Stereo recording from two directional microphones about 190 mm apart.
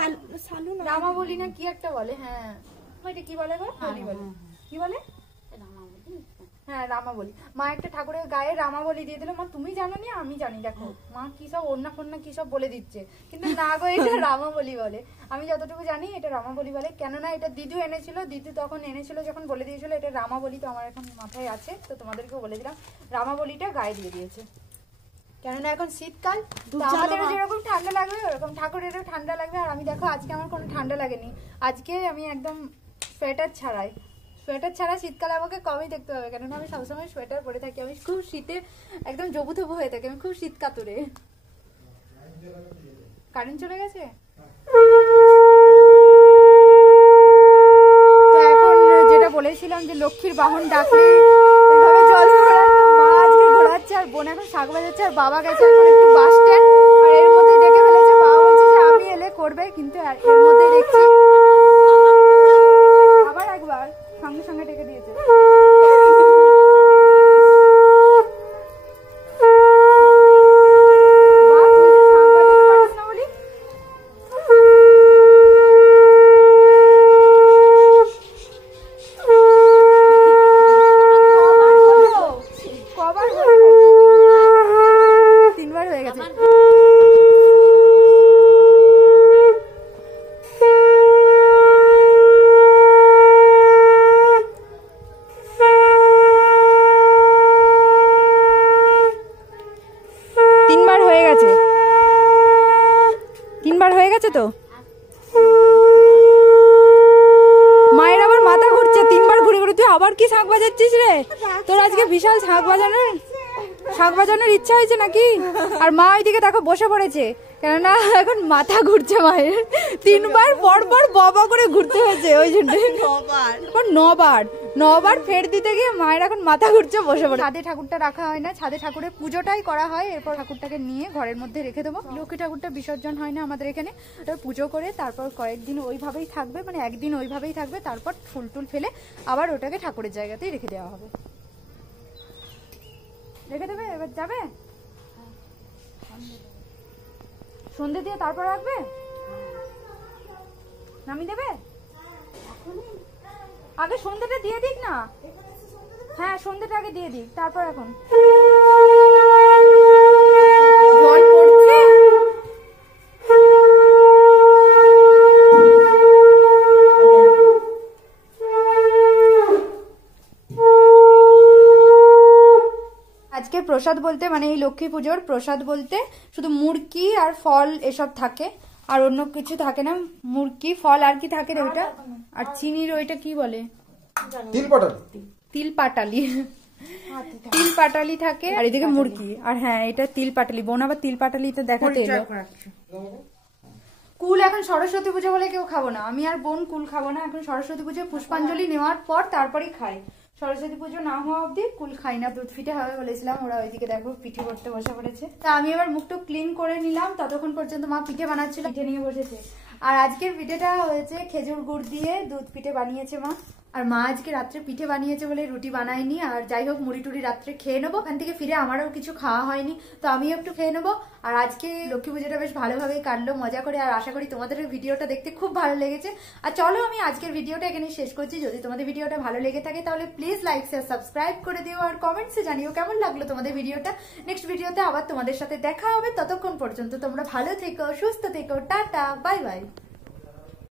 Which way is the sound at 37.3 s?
25° left (ahead or behind).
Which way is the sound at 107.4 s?
15° right (ahead or behind).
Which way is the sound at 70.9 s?
5° right (ahead or behind).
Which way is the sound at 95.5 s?
30° left (ahead or behind).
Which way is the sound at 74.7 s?
10° right (ahead or behind).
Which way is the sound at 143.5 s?
5° right (ahead or behind).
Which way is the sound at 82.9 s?
15° right (ahead or behind).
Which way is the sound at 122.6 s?
25° left (ahead or behind).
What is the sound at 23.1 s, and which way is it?
Speech, centre (ahead or behind).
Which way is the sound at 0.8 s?
30° right (ahead or behind).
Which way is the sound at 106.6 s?
20° left (ahead or behind).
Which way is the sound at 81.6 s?
10° right (ahead or behind).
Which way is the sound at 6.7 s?
20° right (ahead or behind).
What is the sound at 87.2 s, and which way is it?
Shofar, 40° left (ahead or behind).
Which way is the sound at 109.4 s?
15° left (ahead or behind).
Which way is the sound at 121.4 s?
25° left (ahead or behind).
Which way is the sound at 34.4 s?
Centre (ahead or behind).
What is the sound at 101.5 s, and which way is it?
Shofar, 30° left (ahead or behind).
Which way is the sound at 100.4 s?
25° left (ahead or behind).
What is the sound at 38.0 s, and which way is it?
Speech, 10° left (ahead or behind).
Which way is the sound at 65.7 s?
10° right (ahead or behind).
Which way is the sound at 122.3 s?
10° left (ahead or behind).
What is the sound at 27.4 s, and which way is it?
Speech, centre (ahead or behind).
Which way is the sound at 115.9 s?
5° left (ahead or behind).